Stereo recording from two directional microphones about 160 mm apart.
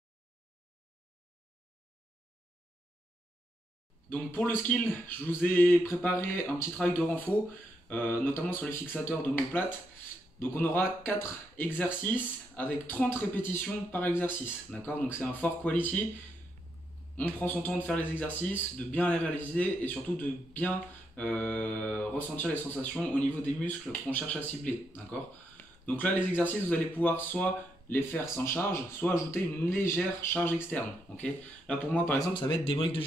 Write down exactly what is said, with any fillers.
Donc pour le skill, je vous ai préparé un petit travail de renfort, euh, notamment sur les fixateurs d'omoplate. Donc on aura quatre exercices avec trente répétitions par exercice. D'accord? Donc c'est un fort quality. On prend son temps de faire les exercices, de bien les réaliser et surtout de bien euh, ressentir les sensations au niveau des muscles qu'on cherche à cibler. D'accord? Donc là les exercices, vous allez pouvoir soit les faire sans charge, soit ajouter une légère charge externe. Okay? Là pour moi par exemple, ça va être des briques de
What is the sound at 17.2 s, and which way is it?
Speech, 10° left (ahead or behind).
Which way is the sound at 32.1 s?
25° left (ahead or behind).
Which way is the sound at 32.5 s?
35° left (ahead or behind).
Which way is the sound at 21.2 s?
10° left (ahead or behind).